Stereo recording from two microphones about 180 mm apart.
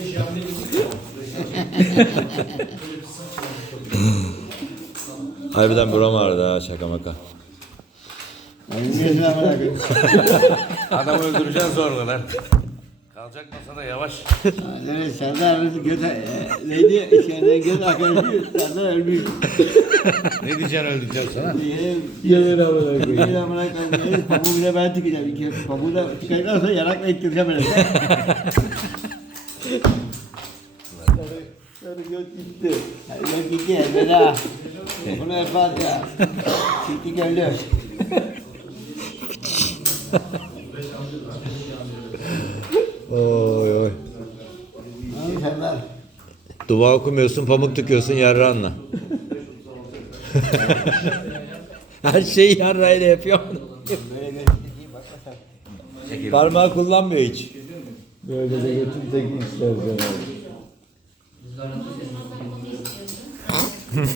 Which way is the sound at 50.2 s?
45° left (ahead or behind).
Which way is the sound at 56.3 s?
30° left (ahead or behind).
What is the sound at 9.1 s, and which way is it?
Speech, 35° left (ahead or behind).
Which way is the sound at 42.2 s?
50° left (ahead or behind).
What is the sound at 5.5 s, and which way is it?
Speech, 35° left (ahead or behind).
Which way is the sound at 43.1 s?
40° left (ahead or behind).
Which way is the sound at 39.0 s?
40° left (ahead or behind).